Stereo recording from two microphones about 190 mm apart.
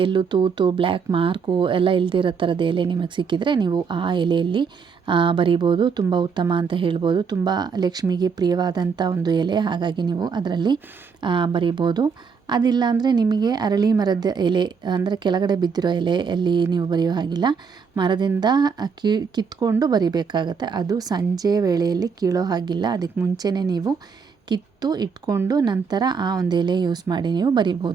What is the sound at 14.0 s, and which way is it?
A woman's voice, 20° right (ahead or behind).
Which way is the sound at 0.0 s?
25° right (ahead or behind).